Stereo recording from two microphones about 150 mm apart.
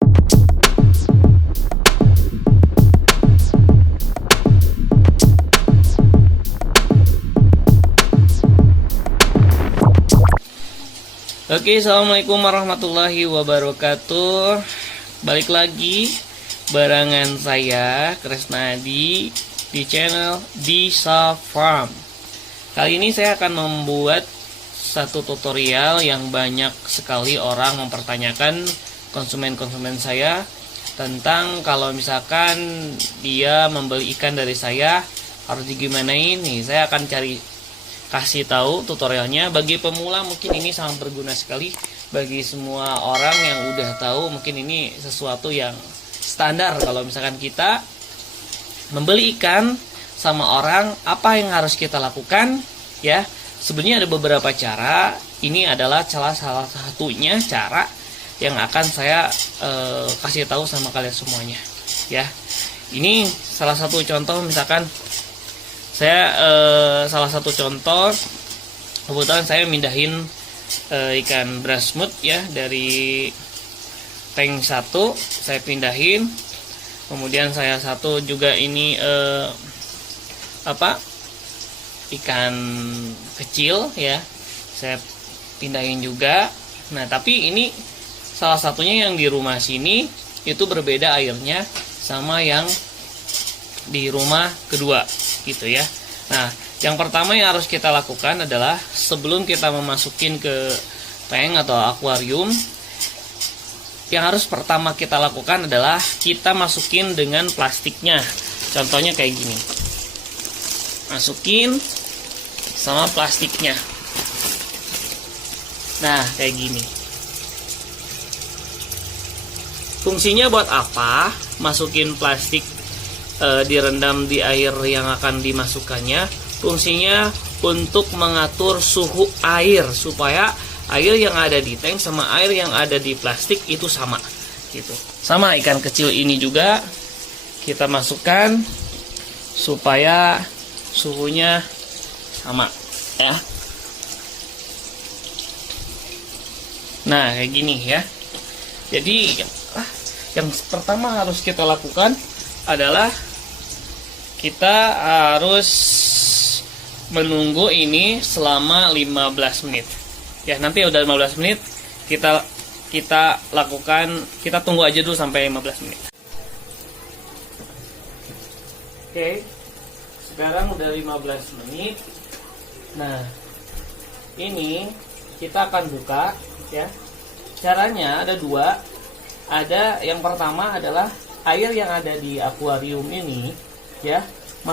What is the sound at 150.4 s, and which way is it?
Speech, centre (ahead or behind).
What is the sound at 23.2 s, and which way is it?
Speech, centre (ahead or behind).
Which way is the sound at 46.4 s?
10° left (ahead or behind).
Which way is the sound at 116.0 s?
5° right (ahead or behind).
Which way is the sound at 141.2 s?
5° left (ahead or behind).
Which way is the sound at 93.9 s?
Centre (ahead or behind).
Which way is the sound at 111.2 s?
5° left (ahead or behind).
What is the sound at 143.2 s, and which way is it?
Speech, 35° left (ahead or behind).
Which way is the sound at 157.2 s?
Centre (ahead or behind).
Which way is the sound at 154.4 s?
5° left (ahead or behind).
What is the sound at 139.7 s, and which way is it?
Speech, 10° left (ahead or behind).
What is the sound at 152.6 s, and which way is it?
Speech, 5° left (ahead or behind).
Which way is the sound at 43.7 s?
10° left (ahead or behind).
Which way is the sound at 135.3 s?
15° left (ahead or behind).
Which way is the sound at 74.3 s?
Centre (ahead or behind).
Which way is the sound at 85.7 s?
5° left (ahead or behind).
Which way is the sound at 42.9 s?
Centre (ahead or behind).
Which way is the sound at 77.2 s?
5° left (ahead or behind).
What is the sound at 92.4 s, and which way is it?
Speech, 5° left (ahead or behind).